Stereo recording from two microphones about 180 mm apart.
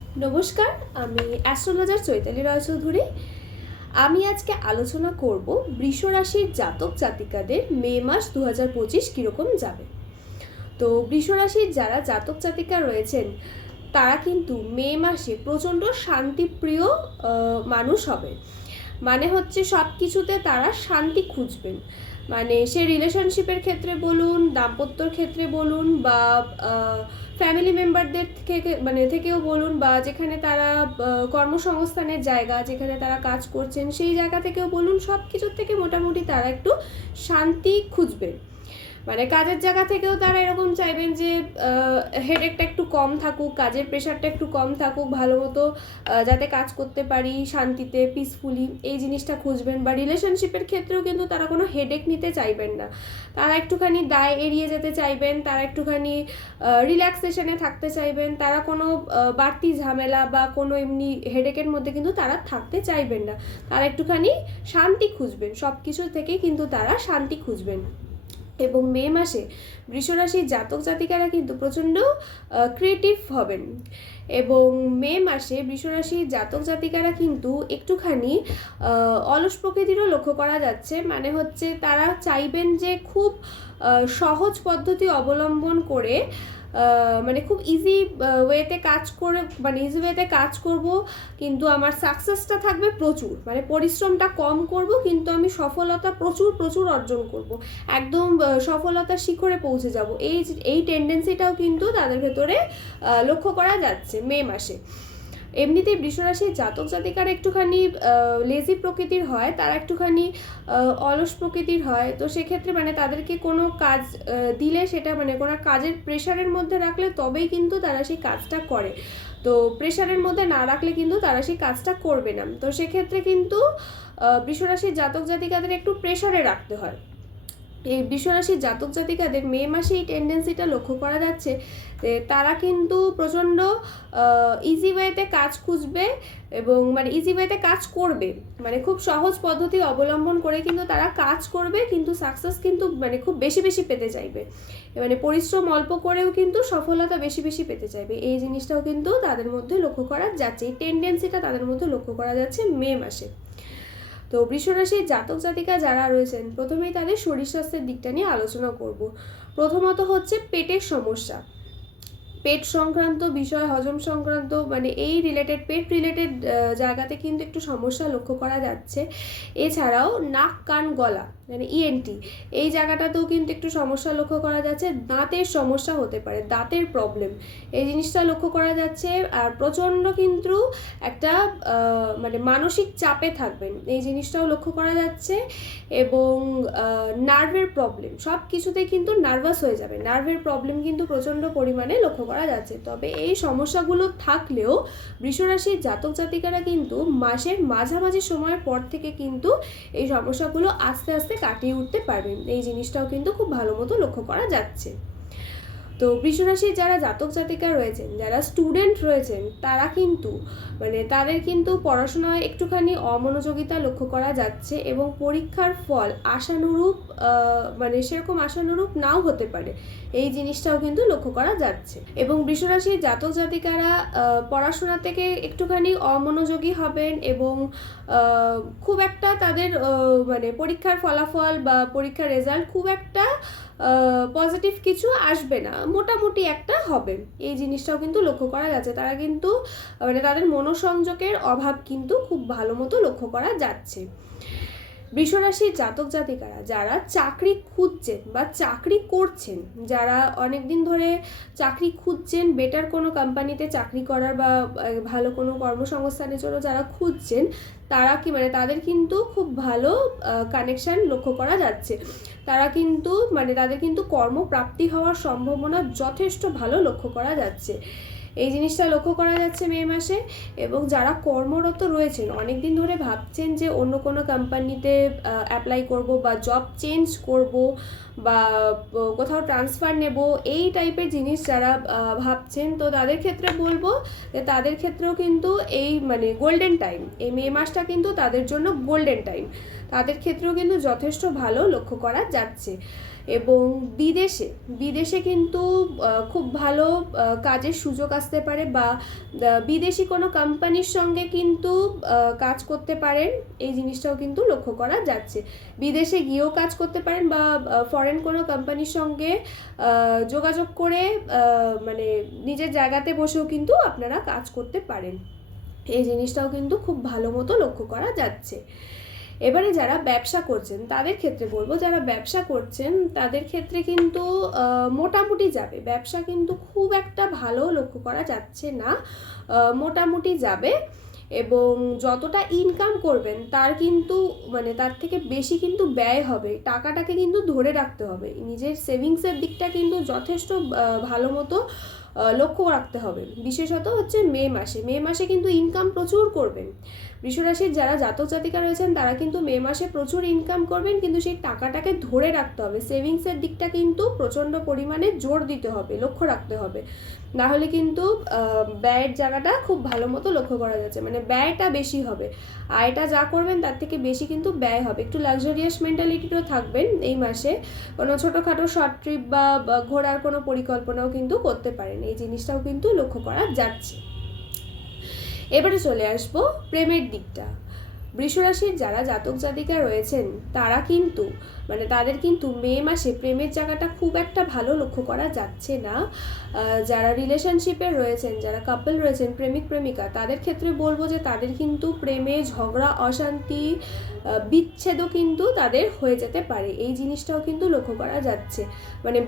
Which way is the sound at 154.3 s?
25° right (ahead or behind).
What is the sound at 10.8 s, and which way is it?
A woman's voice, 25° right (ahead or behind).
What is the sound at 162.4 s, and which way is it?
A woman's voice, 25° right (ahead or behind).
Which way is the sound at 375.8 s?
25° right (ahead or behind).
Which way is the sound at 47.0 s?
25° right (ahead or behind).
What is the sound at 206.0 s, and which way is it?
A woman's voice, 25° right (ahead or behind).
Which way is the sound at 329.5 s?
25° right (ahead or behind).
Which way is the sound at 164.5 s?
25° right (ahead or behind).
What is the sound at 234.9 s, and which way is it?
Speech, 25° right (ahead or behind).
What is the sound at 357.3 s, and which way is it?
A woman's voice, 25° right (ahead or behind).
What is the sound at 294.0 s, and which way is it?
A woman's voice, 25° right (ahead or behind).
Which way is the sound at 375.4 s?
25° right (ahead or behind).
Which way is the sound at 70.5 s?
25° right (ahead or behind).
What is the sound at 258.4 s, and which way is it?
A woman's voice, 25° right (ahead or behind).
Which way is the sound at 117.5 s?
25° right (ahead or behind).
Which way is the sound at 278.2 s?
25° right (ahead or behind).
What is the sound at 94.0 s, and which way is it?
A woman's voice, 25° right (ahead or behind).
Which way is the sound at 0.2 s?
25° right (ahead or behind).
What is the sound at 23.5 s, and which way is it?
Speech, 25° right (ahead or behind).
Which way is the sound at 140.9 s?
20° right (ahead or behind).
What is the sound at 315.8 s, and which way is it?
A woman's voice, 25° right (ahead or behind).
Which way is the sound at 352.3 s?
20° right (ahead or behind).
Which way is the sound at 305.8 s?
25° right (ahead or behind).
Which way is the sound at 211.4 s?
25° right (ahead or behind).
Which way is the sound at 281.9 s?
25° right (ahead or behind).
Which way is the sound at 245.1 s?
25° right (ahead or behind).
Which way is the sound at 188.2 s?
25° right (ahead or behind).